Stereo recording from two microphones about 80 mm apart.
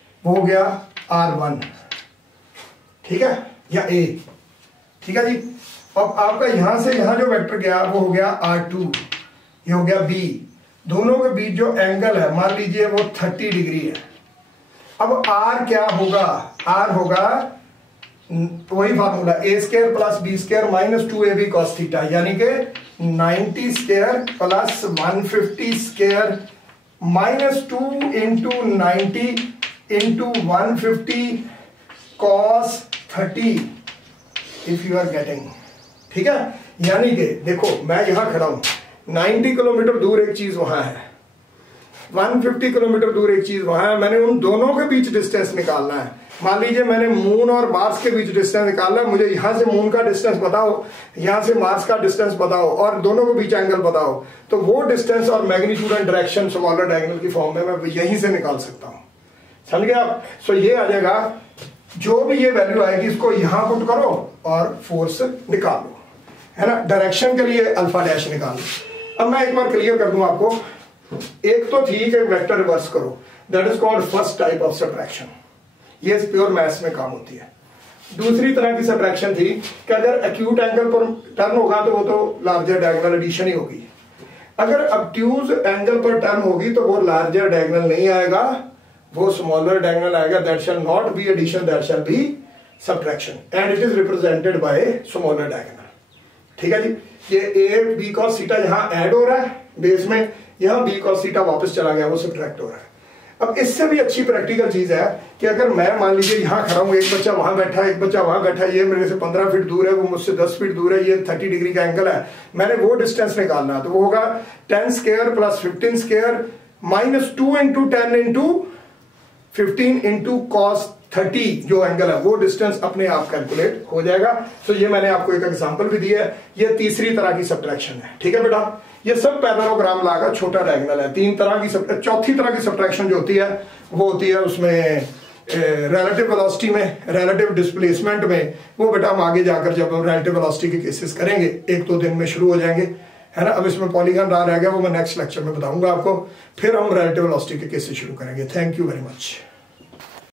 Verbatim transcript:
वो हो गया आर वन, ठीक है, या ए, ठीक है जी। अब आपका यहां से यहां जो वेक्टर गया वो हो गया आर टू, ये हो गया बी। दोनों के बीच जो एंगल है मान लीजिए वो थर्टी डिग्री है। अब आर क्या होगा, आर होगा वही formula A square plus B square minus two A B cos theta, यानी कि ninety square plus one fifty square minus two into ninety into one fifty cos thirty if you are getting, ठीक है। यानी कि देखो मैं यहां खड़ा हूं, नब्बे किलोमीटर दूर एक चीज वहां है, एक सौ पचास किलोमीटर दूर एक चीज वहां है, मैंने उन दोनों के बीच डिस्टेंस निकालना है। मान लीजिए मैंने मून और मार्स के बीच डिस्टेंस निकालना है, मुझे यहां से मून का डिस्टेंस बताओ, यहां से मार्स का डिस्टेंस बताओ और दोनों के बीच एंगल बताओ, तो वो डिस्टेंस और magnitude and direction smaller diagonal की फॉर्म में मैं यहीं से निकाल सकता हूं, समझ गए आप। सो ये आ जाएगा, जो भी ये वैल्यू आएगी इसको यहां पुट करो और फोर्स निकालो, है ना। डायरेक्शन के लिए अल्फा डैश निकालो। अब मैं एक बार क्लियर कर दूं आपको, एक तो ठीक है वेक्टर रिवर्स करो, that is called first type of subtraction, ये प्योर मैथ्स में काम होती है। दूसरी तरह की सब्ट्रैक्शन थी कि अगर एक्यूट एंगल पर टर्न होगा तो वो तो लार्जर डायगोनल एडिशन ही होगी, अगर ऑब्ट्यूज एंगल पर टर्न होगी तो वो लार्जर डायगोनल नहीं आएगा, वो स्मॉलर डायगोनल आएगा, that shall not be addition, that shall be subtraction and it is represented by smaller diagonal, ठीक है जी। ये ए बी कॉस थीटा यहां ऐड हो रहा है बेस में, यहां बी कॉस थीटा वापस चला गया, वो सब्ट्रैक्ट हो रहा है। अब इससे भी अच्छी प्रैक्टिकल चीज है कि अगर मैं मान लीजिए यहां खड़ा हूं, एक बच्चा वहां बैठा है, एक बच्चा वहां बैठा है, ये मेरे से पंद्रह फीट दूर है, वो मुझसे दस फीट दूर है, ये थर्टी डिग्री का एंगल है, मैंने वो डिस्टेंस निकालना है, तो वो होगा ten square plus fifteen square minus two into ten into fifteen into cos thirty, जो एंगल है वो डिस्टेंस अपने आप कैलकुलेट हो जाएगा। तो ये मैंने आपको एक एग्जांपल भी दिया है, ये तीसरी तरह की सब्ट्रैक्शन है, ठीक है बेटा। ये सब पैरेललोग्राम ला का छोटा डायगोनल है। तीन तरह की, चौथी तरह की सब्ट्रैक्शन जो होती है वो होती है उसमें रिलेटिव वेलोसिटी में, रिलेटिव डिस्प्लेसमेंट में, वो बेटा हम आगे जाकर जब हम रिलेटिव वेलोसिटी के केसेस करेंगे एक दो दिन में शुरू हो जाएंगे, है ना। अब इसमें पॉलीगन रहा रह गया, वो मैं नेक्स्ट लेक्चर में बताऊंगा आपको, फिर हम रिलेटिव वेलोसिटी के केसेस शुरू करेंगे। Thank you very much.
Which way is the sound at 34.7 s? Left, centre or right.
Centre.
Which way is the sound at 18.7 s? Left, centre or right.
Centre.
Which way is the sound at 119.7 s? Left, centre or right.
Centre.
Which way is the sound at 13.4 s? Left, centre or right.
Centre.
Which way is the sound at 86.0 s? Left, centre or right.
Centre.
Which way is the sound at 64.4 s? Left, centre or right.
Centre.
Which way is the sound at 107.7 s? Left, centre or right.
Centre.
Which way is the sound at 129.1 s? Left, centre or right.
Centre.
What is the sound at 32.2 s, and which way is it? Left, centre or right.
Speech, centre.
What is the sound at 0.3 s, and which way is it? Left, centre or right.
Speech, centre.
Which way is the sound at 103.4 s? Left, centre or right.
Right.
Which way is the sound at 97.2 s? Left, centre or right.
Centre.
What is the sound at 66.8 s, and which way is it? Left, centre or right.
Speech, centre.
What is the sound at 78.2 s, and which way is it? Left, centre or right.
Speech, centre.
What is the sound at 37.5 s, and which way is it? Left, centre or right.
Speech, left.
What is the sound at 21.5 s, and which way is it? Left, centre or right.
Speech, left.